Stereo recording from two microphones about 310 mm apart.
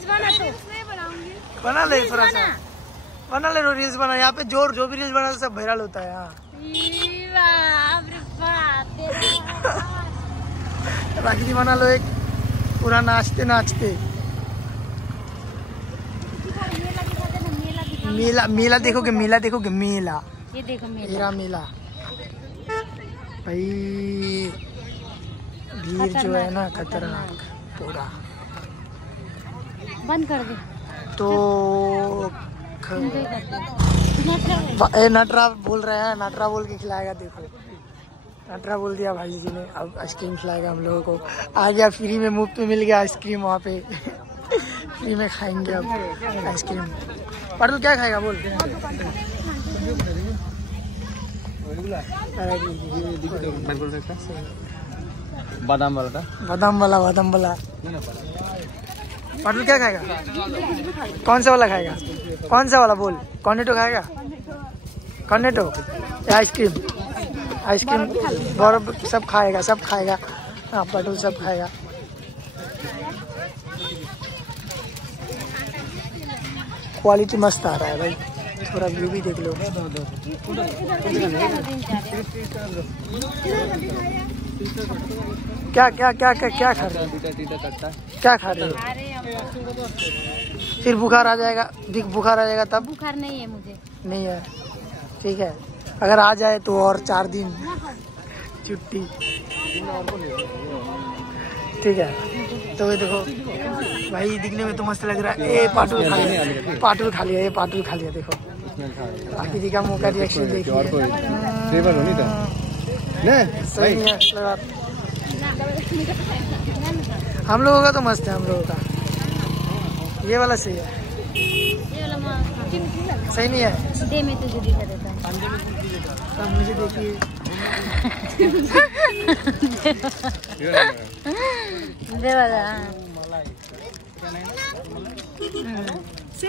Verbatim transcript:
बना ले थोड़ा सा, बना ले रील्स बना। यहाँ पे जोर जो भी रील्स बना सब वायरल होता है यहाँ। राखी जी बना लो एक पूरा नाचते नाचते। मेला मेला देखोगे, मेला देखोगे, मेला ये देखो मेला मेला भाई। भीड़ जो है ना खतरनाक पूरा। बंद कर दे तो नटरा बोल रहे हैं, नटरा बोल के खिलाएगा। देखो नटरा बोल दिया भाई जी ने, अब आइसक्रीम खिलाएगा हम लोगों को। आ गया फ्री में, मुफ्त में मिल गया आइसक्रीम वहाँ पे। फ्री में खाएंगे अब आइसक्रीम। पर तू क्या खाएगा बोल? बादाम वाला था, बादाम वाला बादाम वाला। पर क्या खाएगा? कौन सा वाला खाएगा? कौन सा वाला बोल? कॉर्नेटो खाएगा? कॉर्नेटो या आइसक्रीम? आइसक्रीम बर्फ सब खाएगा, सब खाएगा। हाँ पटल सब खाएगा। क्वालिटी मस्त आ रहा है भाई, थोड़ा व्यू भी देख लो। क्या क्या क्या क्या क्या खा रहे हो? क्या खा रहे हो? फिर बुखार आ जाएगा, बुखार आ जाएगा तब? बुखार नहीं है मुझे। नहीं है, ठीक है। अगर आ जाए तो और चार दिन छुट्टी, ठीक है। तो ये देखो भाई, दिखने में तो मस्त लग रहा है। ए पाटुल खा लिया, पाटुल खा लिया, ये पाटुल खा लिया। देखो राखी जी का मुँह का रिएक्शन देखिए। सही नहीं है हम लोगों का, तो मस्त है हम लोगों का। ये वाला सही है, सही नहीं है। दे में तुझे दिखा देता है। मुझे देखिए दे वाला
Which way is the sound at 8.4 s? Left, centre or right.
Left.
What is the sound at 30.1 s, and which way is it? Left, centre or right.
Speech, left.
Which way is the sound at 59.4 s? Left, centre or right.
Centre.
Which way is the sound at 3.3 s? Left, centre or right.
Centre.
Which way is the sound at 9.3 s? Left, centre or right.
Centre.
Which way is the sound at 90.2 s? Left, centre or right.
Left.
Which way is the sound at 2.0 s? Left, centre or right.
Left.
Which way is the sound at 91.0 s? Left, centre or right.
Centre.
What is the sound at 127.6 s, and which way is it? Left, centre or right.
Speech, centre.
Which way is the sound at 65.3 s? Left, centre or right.
Centre.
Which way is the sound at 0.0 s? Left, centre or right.
Left.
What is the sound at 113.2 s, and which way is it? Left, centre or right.
Speech, right.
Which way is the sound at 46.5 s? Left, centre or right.
Centre.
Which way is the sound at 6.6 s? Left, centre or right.
Left.